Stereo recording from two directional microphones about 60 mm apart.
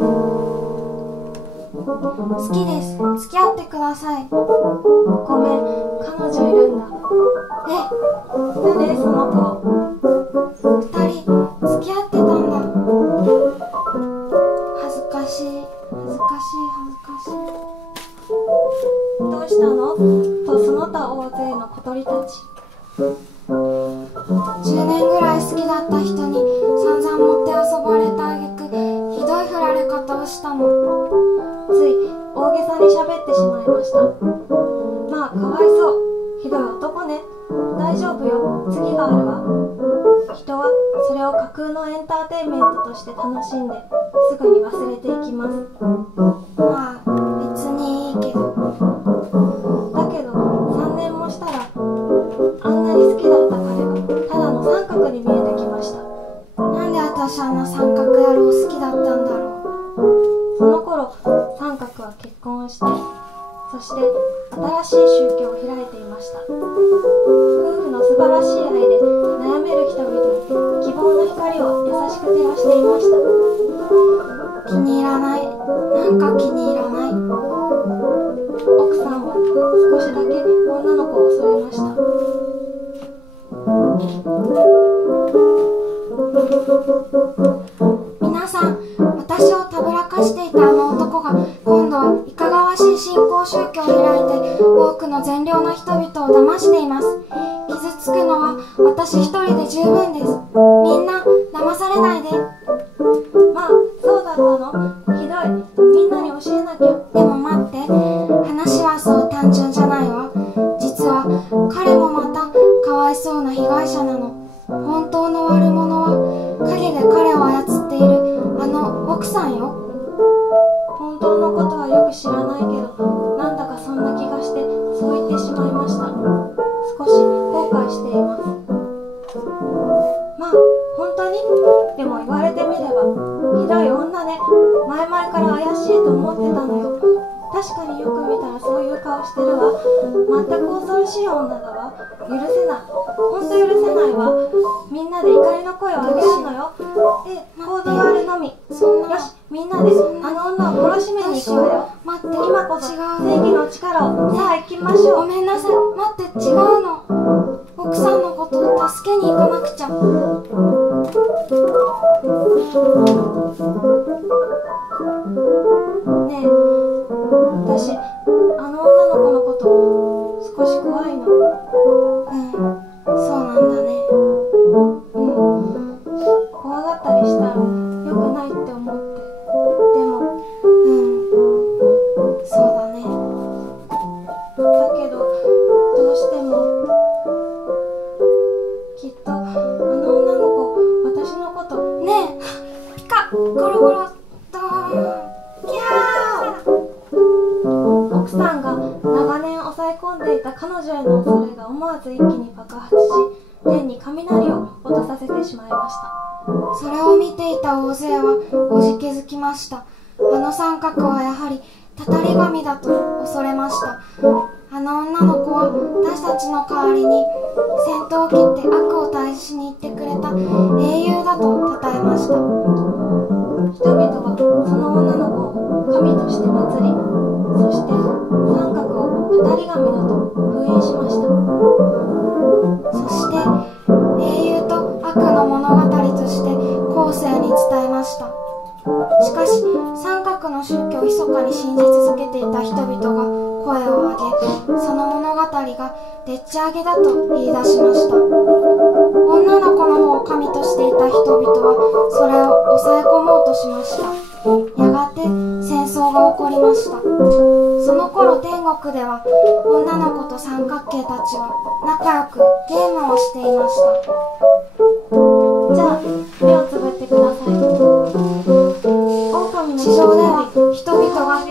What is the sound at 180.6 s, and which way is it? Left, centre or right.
Music, centre.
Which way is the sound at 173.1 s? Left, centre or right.
Centre.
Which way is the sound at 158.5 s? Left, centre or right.
Centre.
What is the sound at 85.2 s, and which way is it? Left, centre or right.
Music, centre.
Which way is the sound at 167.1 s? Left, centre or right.
Centre.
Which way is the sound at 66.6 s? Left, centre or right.
Centre.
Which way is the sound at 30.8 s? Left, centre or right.
Centre.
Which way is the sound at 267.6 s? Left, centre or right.
Centre.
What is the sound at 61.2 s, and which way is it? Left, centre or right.
Music, centre.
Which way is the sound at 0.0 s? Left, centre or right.
Centre.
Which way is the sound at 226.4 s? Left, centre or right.
Centre.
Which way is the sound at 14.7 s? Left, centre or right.
Centre.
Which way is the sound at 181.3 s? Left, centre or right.
Centre.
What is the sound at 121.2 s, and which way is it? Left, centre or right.
Music, centre.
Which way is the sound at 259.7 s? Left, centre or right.
Centre.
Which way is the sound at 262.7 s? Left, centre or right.
Centre.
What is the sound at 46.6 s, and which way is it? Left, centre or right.
Music, centre.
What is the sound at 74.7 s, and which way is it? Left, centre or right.
Music, centre.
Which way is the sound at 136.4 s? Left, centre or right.
Centre.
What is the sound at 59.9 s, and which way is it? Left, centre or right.
Music, centre.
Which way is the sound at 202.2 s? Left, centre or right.
Centre.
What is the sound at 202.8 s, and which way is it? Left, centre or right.
Music, centre.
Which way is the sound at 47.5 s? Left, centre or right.
Centre.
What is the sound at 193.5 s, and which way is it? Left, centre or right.
Music, centre.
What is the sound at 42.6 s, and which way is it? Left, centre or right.
Music, centre.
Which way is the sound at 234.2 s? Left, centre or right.
Centre.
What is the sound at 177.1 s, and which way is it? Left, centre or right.
Music, centre.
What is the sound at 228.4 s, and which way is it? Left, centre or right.
Music, centre.